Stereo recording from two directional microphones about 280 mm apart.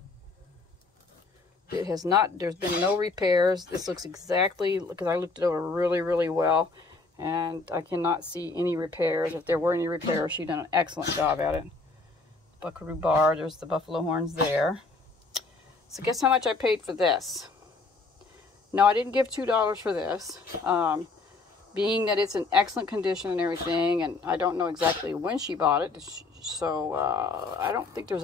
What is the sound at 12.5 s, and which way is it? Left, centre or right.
Speech, centre.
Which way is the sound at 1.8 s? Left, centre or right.
Centre.